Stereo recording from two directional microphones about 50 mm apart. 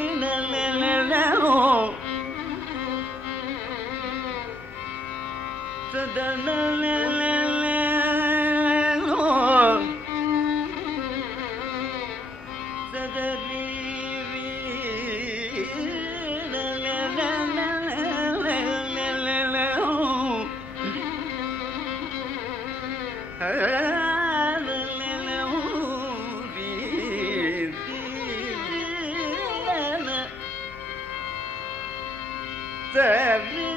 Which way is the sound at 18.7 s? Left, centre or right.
Right.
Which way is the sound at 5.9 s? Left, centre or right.
Right.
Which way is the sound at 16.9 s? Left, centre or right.
Right.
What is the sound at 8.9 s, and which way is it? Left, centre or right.
Carnatic music, centre.